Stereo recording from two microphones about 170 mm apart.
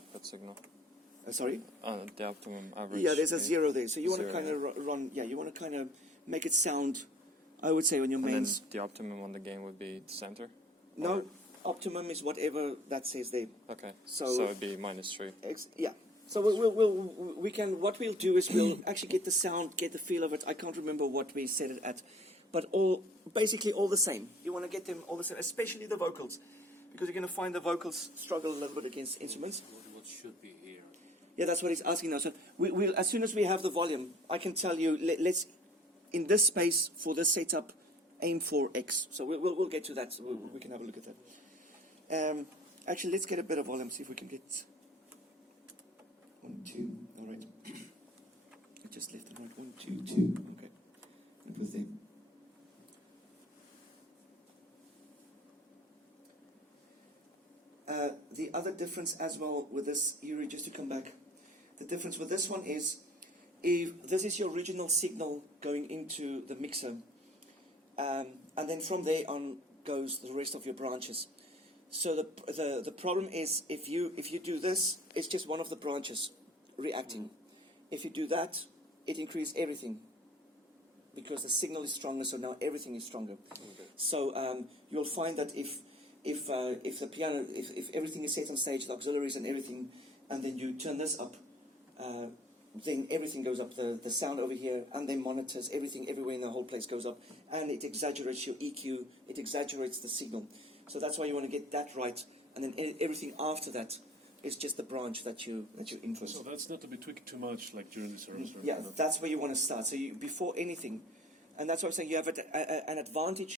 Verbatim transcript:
that signal. Uh, sorry? Uh, the optimum average. Yeah, there's a zero there. So you want to kind of yeah. run, yeah, you want to kind of make it sound, I would say, on your and mains. Then the optimum on the gain would be the center? No, or? Optimum is whatever that says there. Okay, so, so it'd be minus three. Ex yeah. So we'll, we'll, we'll, we can, what we'll do is we'll actually get the sound, get the feel of it. I can't remember what we set it at, but all, basically all the same. You want to get them all the same, especially the vocals, because you're going to find the vocals struggle a little bit against instruments. What should be here? Yeah, that's what he's asking now. So we, we'll, as soon as we have the volume, I can tell you, let, let's, in this space, for this setup, aim for X. So we'll, we'll, we'll get to that, so we'll, we can have a look at that. Um, actually, let's get a bit of volume, see if we can get... One, two, all right. I just left it right. One, two, two. Okay. It was there. Uh, the other difference as well with this, Yuri, just to come back, the difference with this one is, if this is your original signal going into the mixer, um, and then from there on goes the rest of your branches. So the, the the problem is if you if you do this, it's just one of the branches reacting. Mm. If you do that, it increases everything because the signal is stronger. So now everything is stronger. Okay. So um, you'll find that if if uh, if the piano if if everything is set on stage, the auxiliaries and everything, and then you turn this up, uh, then everything goes up. The the sound over here and then monitors everything everywhere in the whole place goes up, and it exaggerates your E Q. It exaggerates the signal. So that's why you want to get that right, and then everything after that is just the branch that you that you influence. So that's not to be tweaked too much, like during the service. Yeah, that's where you want to start. So you, before anything, and that's why I'm saying you have a, a, an advantage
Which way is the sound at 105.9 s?
40° right (ahead or behind).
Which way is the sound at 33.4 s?
35° right (ahead or behind).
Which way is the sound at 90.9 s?
40° right (ahead or behind).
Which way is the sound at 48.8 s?
55° right (ahead or behind).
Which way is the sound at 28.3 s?
15° right (ahead or behind).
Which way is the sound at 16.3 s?
25° right (ahead or behind).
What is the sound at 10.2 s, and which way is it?
A man's voice, 35° right (ahead or behind).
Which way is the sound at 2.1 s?
65° right (ahead or behind).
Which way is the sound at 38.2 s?
65° right (ahead or behind).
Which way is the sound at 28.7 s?
30° right (ahead or behind).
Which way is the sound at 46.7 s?
45° right (ahead or behind).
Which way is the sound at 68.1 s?
35° right (ahead or behind).